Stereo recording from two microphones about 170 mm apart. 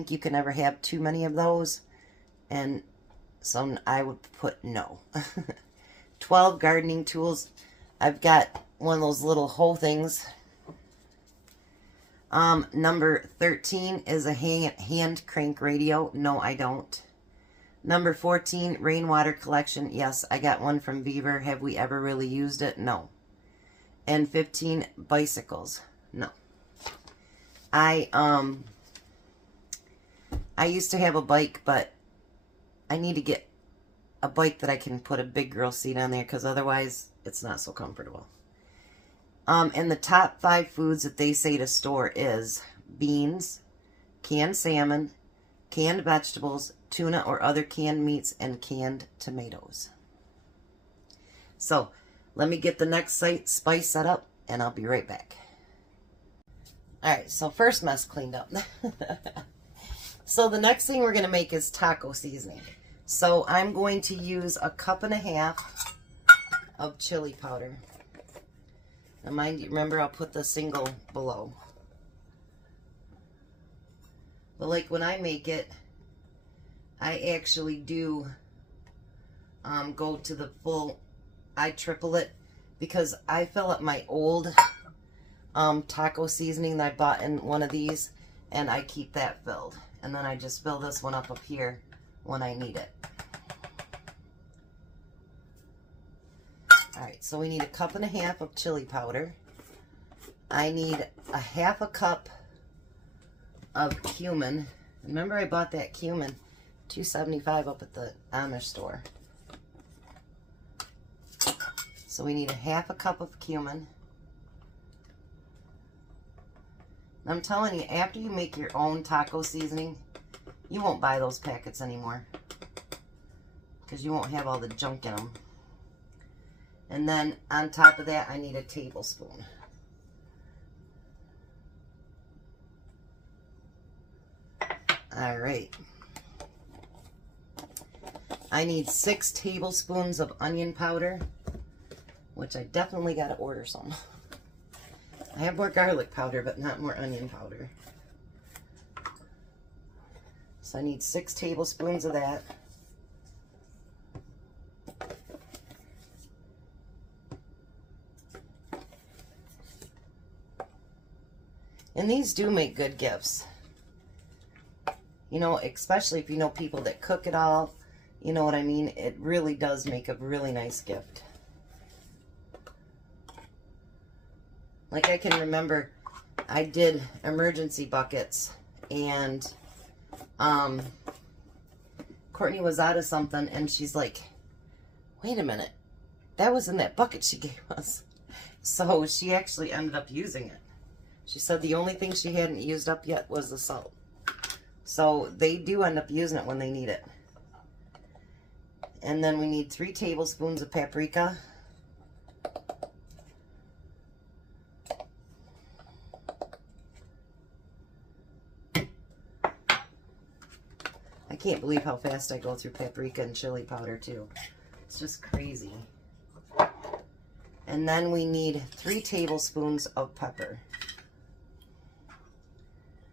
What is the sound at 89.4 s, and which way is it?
Speech, 20° right (ahead or behind).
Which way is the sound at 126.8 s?
20° right (ahead or behind).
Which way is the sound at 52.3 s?
15° right (ahead or behind).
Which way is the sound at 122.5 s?
5° left (ahead or behind).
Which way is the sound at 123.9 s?
15° right (ahead or behind).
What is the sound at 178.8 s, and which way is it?
Speech, 20° right (ahead or behind).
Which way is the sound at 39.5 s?
15° right (ahead or behind).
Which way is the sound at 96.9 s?
20° right (ahead or behind).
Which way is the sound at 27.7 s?
15° right (ahead or behind).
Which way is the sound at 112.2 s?
20° right (ahead or behind).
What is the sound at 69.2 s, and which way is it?
Speech, 25° right (ahead or behind).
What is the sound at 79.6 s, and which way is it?
Speech, 20° right (ahead or behind).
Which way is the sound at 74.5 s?
20° right (ahead or behind).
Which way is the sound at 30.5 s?
20° right (ahead or behind).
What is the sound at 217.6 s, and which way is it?
Speech, 15° right (ahead or behind).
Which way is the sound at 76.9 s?
20° right (ahead or behind).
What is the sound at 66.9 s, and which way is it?
Speech, 25° right (ahead or behind).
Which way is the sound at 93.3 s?
10° left (ahead or behind).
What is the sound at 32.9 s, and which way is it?
Speech, 20° right (ahead or behind).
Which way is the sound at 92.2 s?
20° right (ahead or behind).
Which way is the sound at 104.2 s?
10° right (ahead or behind).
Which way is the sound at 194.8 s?
20° right (ahead or behind).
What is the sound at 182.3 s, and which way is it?
Speech, 20° right (ahead or behind).